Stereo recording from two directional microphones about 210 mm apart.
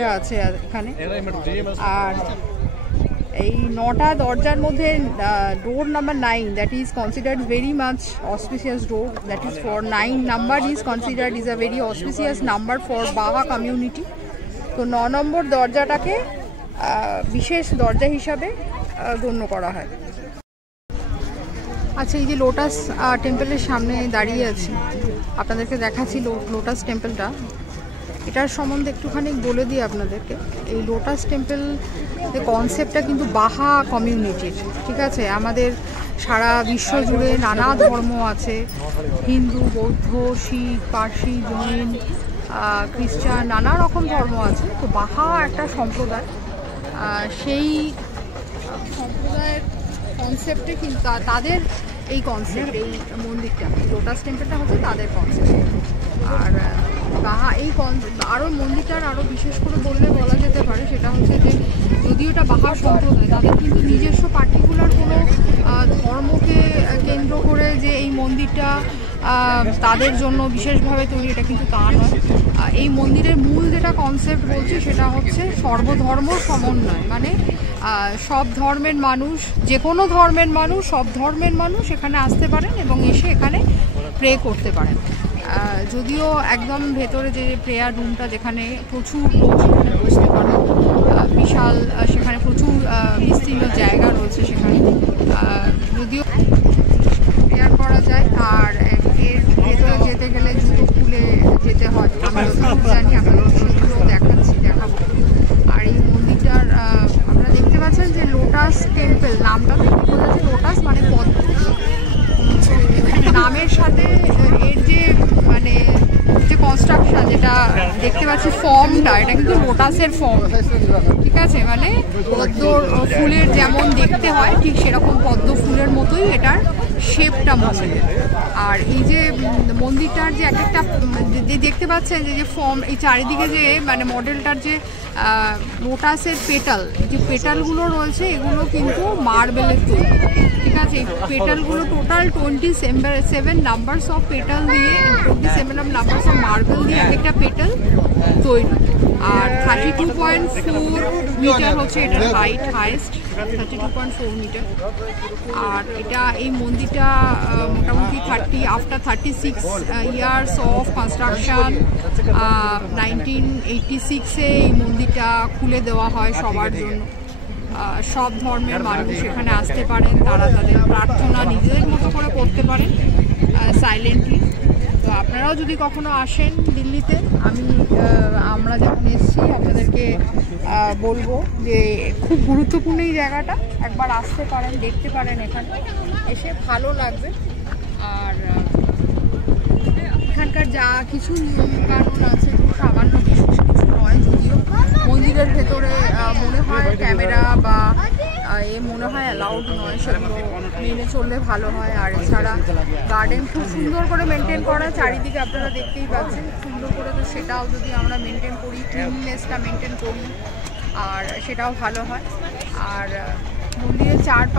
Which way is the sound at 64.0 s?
25° left (ahead or behind).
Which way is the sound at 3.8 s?
5° left (ahead or behind).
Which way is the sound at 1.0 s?
45° left (ahead or behind).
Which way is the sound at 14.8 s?
Centre (ahead or behind).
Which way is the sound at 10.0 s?
15° left (ahead or behind).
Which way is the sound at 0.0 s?
Centre (ahead or behind).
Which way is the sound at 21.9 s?
Centre (ahead or behind).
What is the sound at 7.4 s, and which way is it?
Speech, 10° left (ahead or behind).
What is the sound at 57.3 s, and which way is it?
Speech, 10° left (ahead or behind).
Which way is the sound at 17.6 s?
5° left (ahead or behind).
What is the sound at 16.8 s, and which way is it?
Speech, 15° left (ahead or behind).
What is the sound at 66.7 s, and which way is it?
Speech, 20° left (ahead or behind).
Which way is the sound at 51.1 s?
20° left (ahead or behind).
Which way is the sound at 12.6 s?
Centre (ahead or behind).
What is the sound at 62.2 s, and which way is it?
Speech, 25° left (ahead or behind).